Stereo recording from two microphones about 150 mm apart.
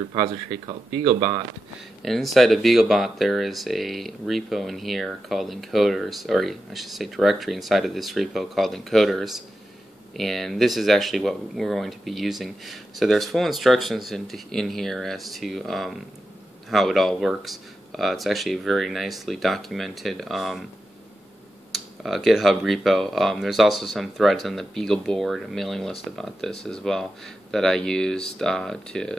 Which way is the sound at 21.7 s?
Centre (ahead or behind).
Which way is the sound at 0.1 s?
35° right (ahead or behind).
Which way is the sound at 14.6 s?
Centre (ahead or behind).